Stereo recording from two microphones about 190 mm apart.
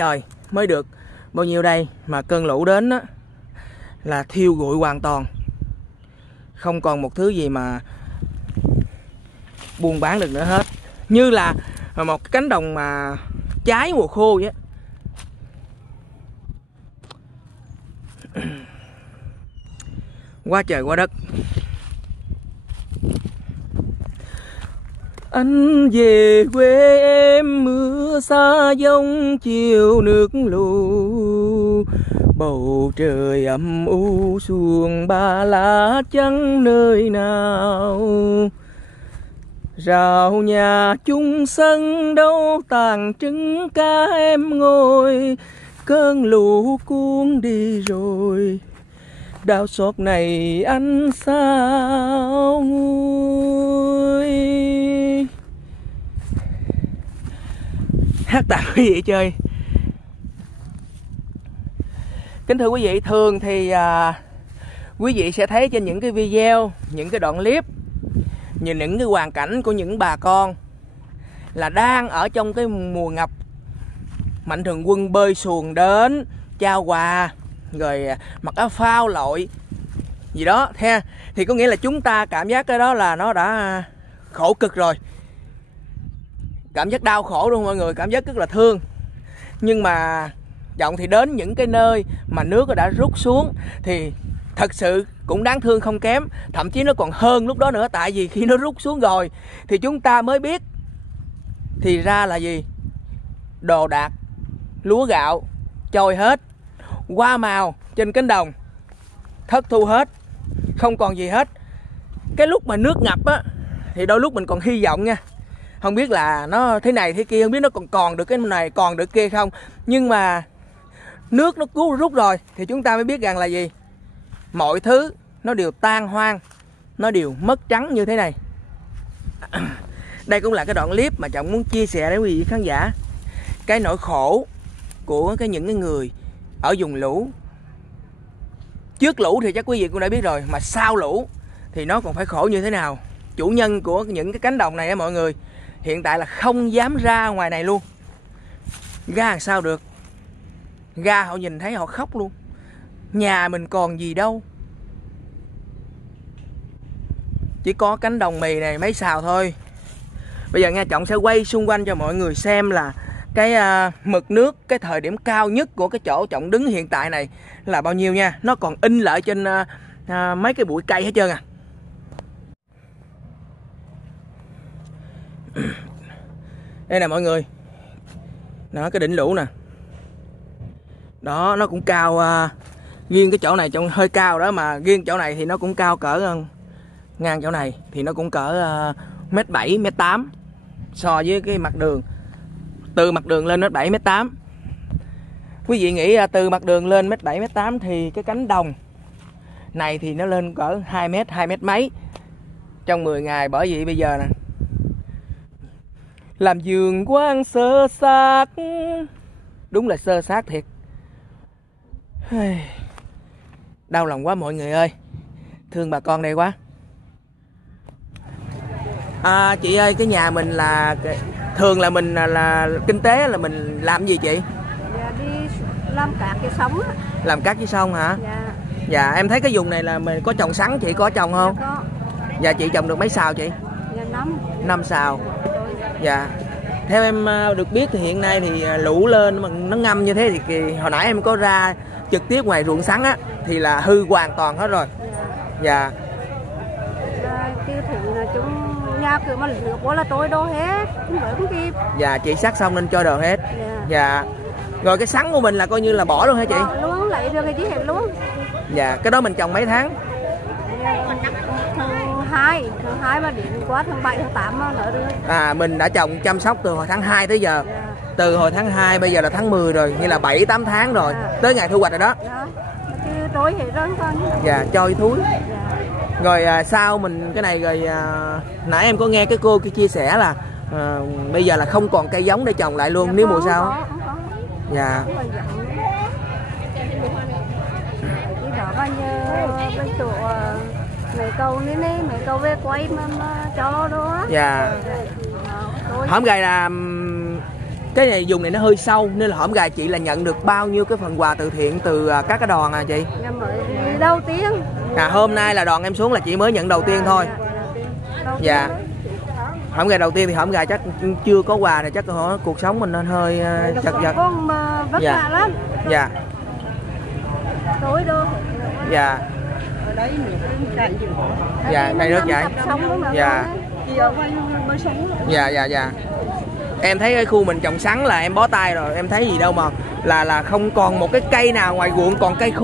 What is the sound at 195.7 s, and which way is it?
Speech, centre (ahead or behind).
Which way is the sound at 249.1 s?
5° left (ahead or behind).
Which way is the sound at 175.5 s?
5° left (ahead or behind).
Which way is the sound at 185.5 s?
15° left (ahead or behind).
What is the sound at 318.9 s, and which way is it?
Speech, 5° left (ahead or behind).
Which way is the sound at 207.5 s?
5° right (ahead or behind).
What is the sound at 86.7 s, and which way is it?
Speech, centre (ahead or behind).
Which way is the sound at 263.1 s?
5° left (ahead or behind).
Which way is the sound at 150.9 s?
Centre (ahead or behind).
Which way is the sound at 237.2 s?
25° left (ahead or behind).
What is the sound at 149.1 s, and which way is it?
Speech, centre (ahead or behind).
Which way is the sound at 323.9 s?
55° right (ahead or behind).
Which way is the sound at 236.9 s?
15° left (ahead or behind).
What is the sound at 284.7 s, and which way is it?
Speech, 10° left (ahead or behind).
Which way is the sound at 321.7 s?
Centre (ahead or behind).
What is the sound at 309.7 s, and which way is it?
Speech, 10° left (ahead or behind).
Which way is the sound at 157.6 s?
Centre (ahead or behind).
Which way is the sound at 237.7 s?
25° left (ahead or behind).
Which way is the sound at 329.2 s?
25° left (ahead or behind).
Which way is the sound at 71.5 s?
Centre (ahead or behind).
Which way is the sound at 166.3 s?
Centre (ahead or behind).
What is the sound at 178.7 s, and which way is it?
Speech, 5° left (ahead or behind).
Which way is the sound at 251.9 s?
10° left (ahead or behind).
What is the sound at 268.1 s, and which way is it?
Speech, 25° left (ahead or behind).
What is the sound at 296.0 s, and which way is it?
Speech, 5° left (ahead or behind).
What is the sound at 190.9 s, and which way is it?
Speech, 5° right (ahead or behind).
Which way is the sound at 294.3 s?
10° left (ahead or behind).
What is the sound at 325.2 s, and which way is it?
Speech, centre (ahead or behind).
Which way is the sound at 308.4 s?
5° left (ahead or behind).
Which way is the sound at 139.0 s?
Centre (ahead or behind).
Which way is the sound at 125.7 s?
Centre (ahead or behind).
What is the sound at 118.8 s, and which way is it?
Speech, centre (ahead or behind).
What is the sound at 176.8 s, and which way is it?
Speech, 5° left (ahead or behind).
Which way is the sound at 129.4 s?
5° left (ahead or behind).